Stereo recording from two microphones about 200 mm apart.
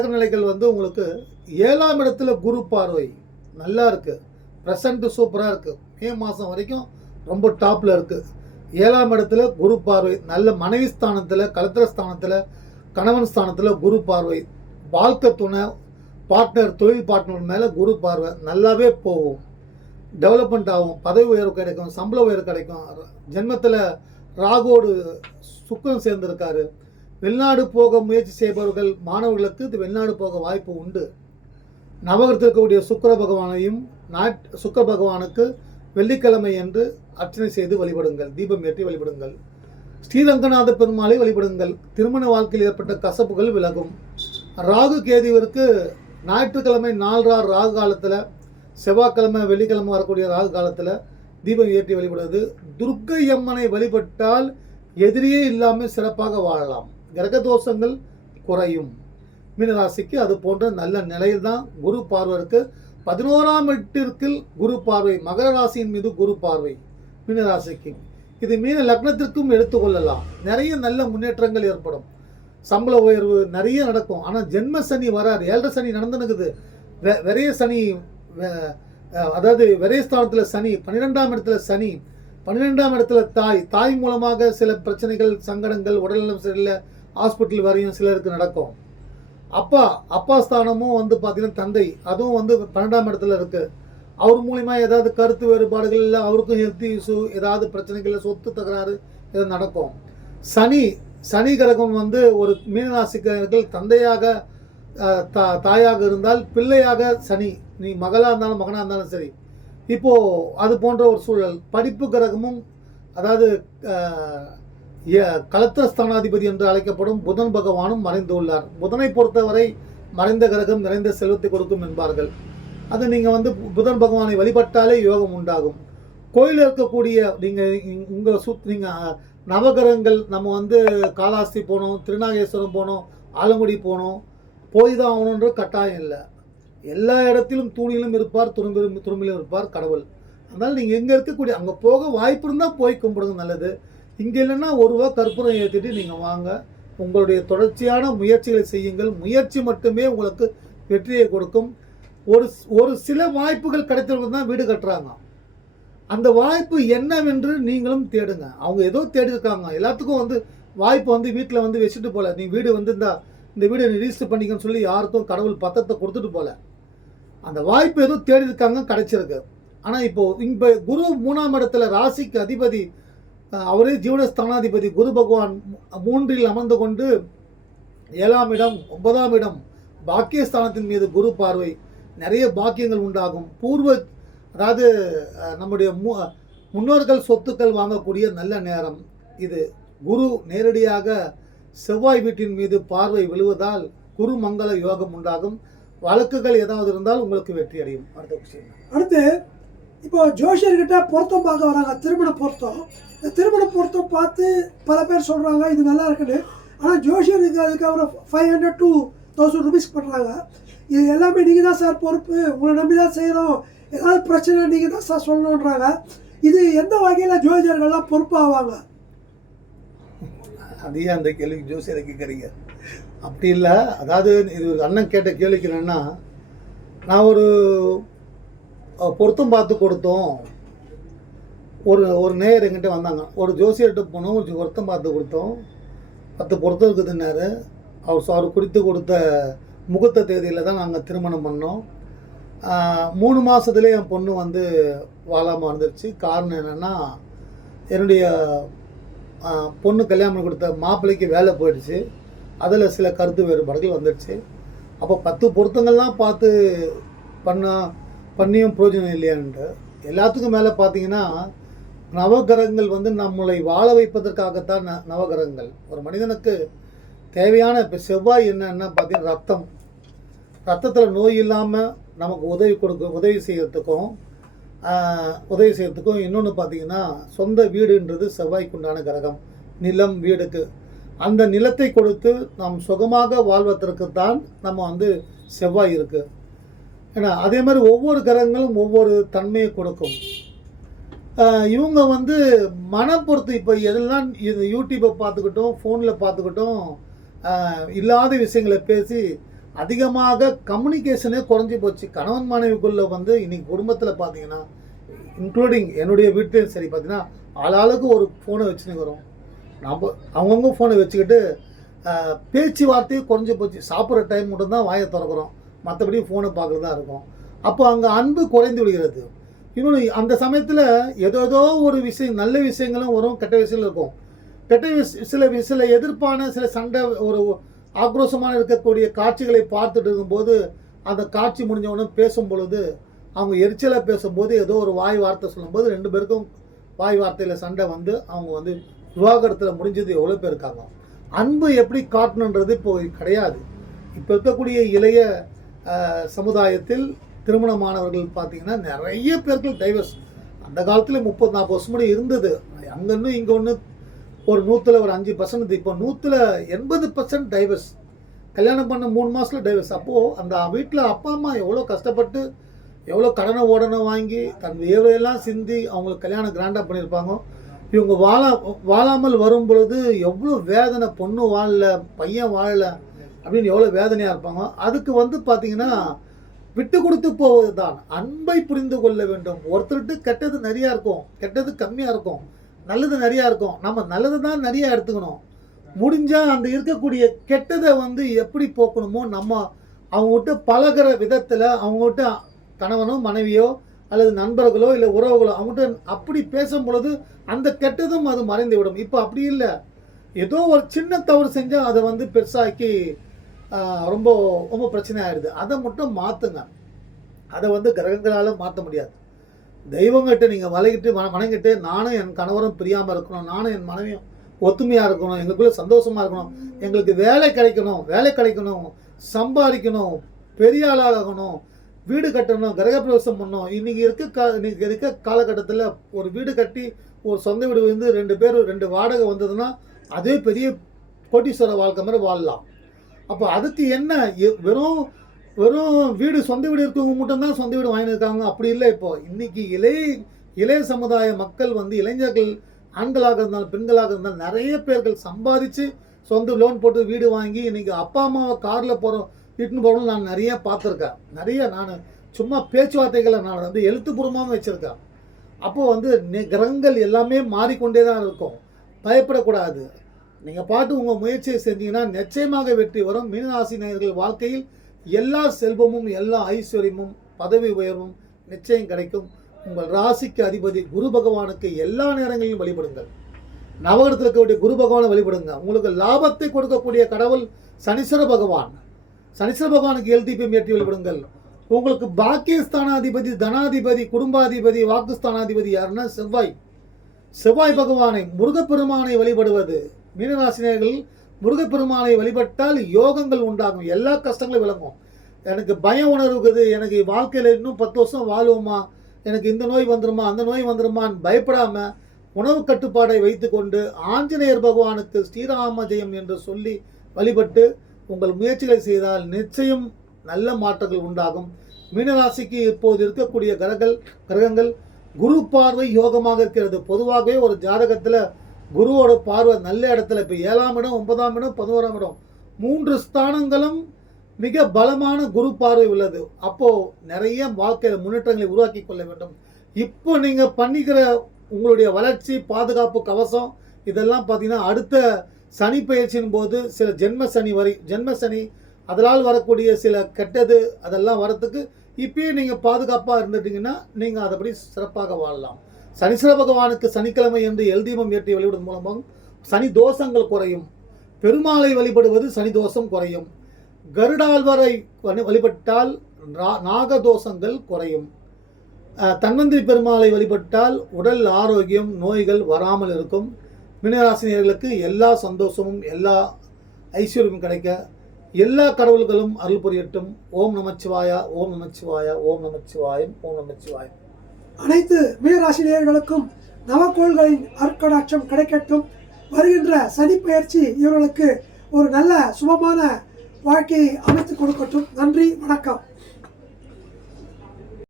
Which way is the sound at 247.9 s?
15° right (ahead or behind).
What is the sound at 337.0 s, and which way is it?
Speech, 15° right (ahead or behind).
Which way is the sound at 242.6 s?
15° right (ahead or behind).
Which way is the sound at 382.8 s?
15° right (ahead or behind).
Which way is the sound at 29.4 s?
15° right (ahead or behind).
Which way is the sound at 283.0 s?
15° right (ahead or behind).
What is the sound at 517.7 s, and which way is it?
Speech, 15° right (ahead or behind).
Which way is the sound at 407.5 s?
15° right (ahead or behind).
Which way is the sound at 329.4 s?
15° right (ahead or behind).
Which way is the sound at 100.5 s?
15° right (ahead or behind).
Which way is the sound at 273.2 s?
15° right (ahead or behind).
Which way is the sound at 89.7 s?
15° right (ahead or behind).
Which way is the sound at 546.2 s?
15° right (ahead or behind).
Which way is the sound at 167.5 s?
15° right (ahead or behind).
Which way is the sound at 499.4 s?
65° right (ahead or behind).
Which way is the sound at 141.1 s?
15° right (ahead or behind).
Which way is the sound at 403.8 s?
65° right (ahead or behind).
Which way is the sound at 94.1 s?
15° right (ahead or behind).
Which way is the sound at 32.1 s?
15° right (ahead or behind).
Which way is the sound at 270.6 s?
15° right (ahead or behind).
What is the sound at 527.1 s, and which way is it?
Speech, 15° right (ahead or behind).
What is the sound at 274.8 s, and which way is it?
A man's voice, 15° right (ahead or behind).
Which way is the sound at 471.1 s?
15° right (ahead or behind).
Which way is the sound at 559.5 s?
15° right (ahead or behind).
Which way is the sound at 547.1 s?
15° right (ahead or behind).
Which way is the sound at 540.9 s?
15° right (ahead or behind).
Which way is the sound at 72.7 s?
15° right (ahead or behind).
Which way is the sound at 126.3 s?
15° right (ahead or behind).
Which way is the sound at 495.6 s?
15° right (ahead or behind).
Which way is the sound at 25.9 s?
15° right (ahead or behind).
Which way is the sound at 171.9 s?
15° right (ahead or behind).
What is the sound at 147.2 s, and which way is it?
Speech, 15° right (ahead or behind).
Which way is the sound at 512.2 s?
15° right (ahead or behind).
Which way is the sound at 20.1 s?
15° right (ahead or behind).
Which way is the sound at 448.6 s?
15° right (ahead or behind).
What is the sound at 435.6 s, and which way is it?
Speech, 15° right (ahead or behind).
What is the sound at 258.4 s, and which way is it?
A man's voice, 15° right (ahead or behind).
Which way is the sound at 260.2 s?
15° right (ahead or behind).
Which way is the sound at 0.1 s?
15° right (ahead or behind).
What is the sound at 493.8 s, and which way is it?
Speech, 15° right (ahead or behind).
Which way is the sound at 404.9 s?
15° right (ahead or behind).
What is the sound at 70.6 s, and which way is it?
Speech, 15° right (ahead or behind).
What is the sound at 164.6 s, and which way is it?
Speech, 15° right (ahead or behind).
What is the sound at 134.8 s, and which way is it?
Speech, 15° right (ahead or behind).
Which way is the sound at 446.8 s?
15° right (ahead or behind).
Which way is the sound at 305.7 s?
10° right (ahead or behind).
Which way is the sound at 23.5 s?
15° right (ahead or behind).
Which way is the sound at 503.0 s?
15° right (ahead or behind).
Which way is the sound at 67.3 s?
15° right (ahead or behind).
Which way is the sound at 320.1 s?
15° right (ahead or behind).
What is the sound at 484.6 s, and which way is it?
A man's voice, 15° right (ahead or behind).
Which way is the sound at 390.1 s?
15° right (ahead or behind).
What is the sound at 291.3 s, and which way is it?
Speech, 15° right (ahead or behind).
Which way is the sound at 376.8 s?
15° right (ahead or behind).